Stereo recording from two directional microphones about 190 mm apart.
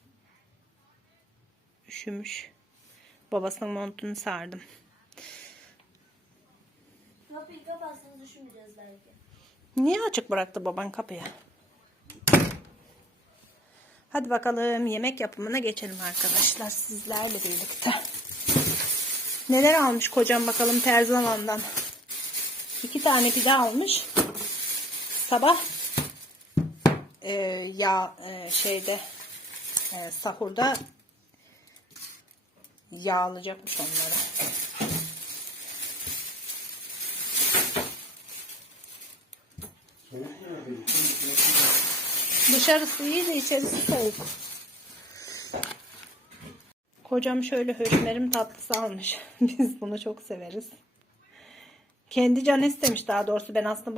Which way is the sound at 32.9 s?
20° left (ahead or behind).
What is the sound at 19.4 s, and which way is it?
Speech, 15° left (ahead or behind).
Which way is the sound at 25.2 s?
30° left (ahead or behind).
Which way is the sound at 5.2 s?
5° left (ahead or behind).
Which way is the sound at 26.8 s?
25° left (ahead or behind).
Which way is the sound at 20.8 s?
10° left (ahead or behind).